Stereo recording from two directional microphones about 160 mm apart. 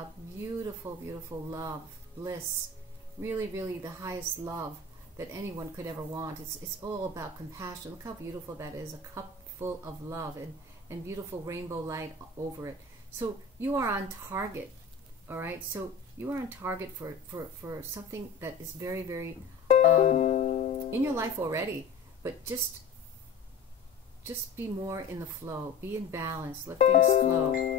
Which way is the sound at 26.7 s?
45° left (ahead or behind).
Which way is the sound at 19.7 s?
45° left (ahead or behind).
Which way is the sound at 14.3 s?
20° right (ahead or behind).